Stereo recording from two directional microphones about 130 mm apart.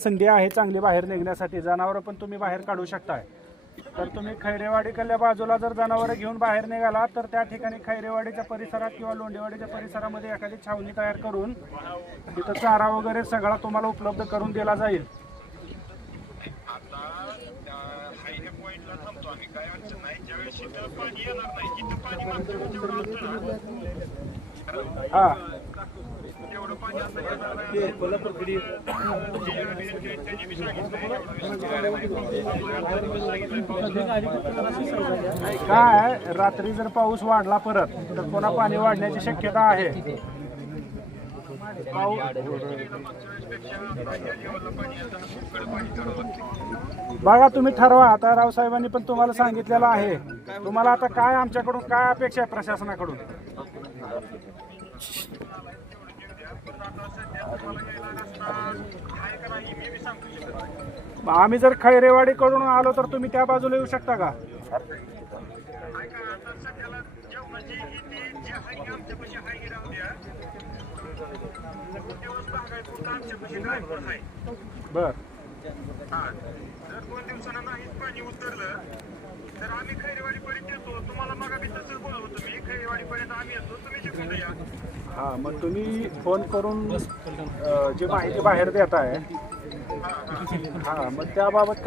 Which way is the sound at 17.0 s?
20° left (ahead or behind).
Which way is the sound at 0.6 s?
35° right (ahead or behind).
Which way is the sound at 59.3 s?
25° left (ahead or behind).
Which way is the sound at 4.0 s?
5° left (ahead or behind).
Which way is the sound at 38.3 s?
10° right (ahead or behind).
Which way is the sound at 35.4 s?
Centre (ahead or behind).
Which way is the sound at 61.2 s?
10° right (ahead or behind).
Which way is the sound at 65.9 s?
20° left (ahead or behind).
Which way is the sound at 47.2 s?
25° right (ahead or behind).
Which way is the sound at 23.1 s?
15° left (ahead or behind).